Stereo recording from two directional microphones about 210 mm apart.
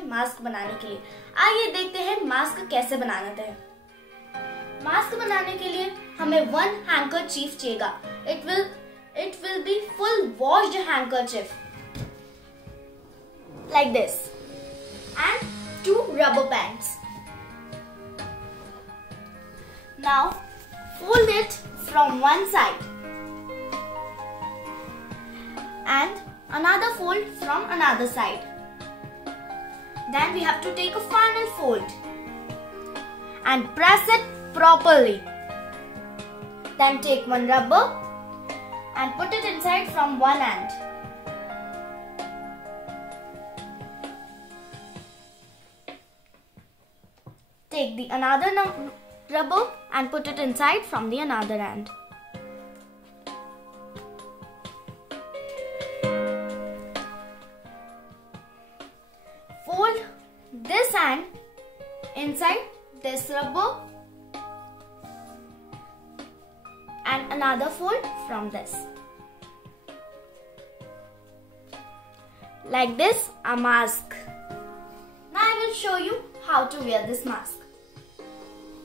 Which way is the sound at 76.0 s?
Centre (ahead or behind).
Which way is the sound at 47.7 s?
Centre (ahead or behind).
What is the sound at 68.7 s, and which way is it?
Speech, 25° right (ahead or behind).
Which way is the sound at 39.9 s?
Centre (ahead or behind).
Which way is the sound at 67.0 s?
Centre (ahead or behind).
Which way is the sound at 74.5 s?
15° right (ahead or behind).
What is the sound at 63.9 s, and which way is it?
Music, 25° right (ahead or behind).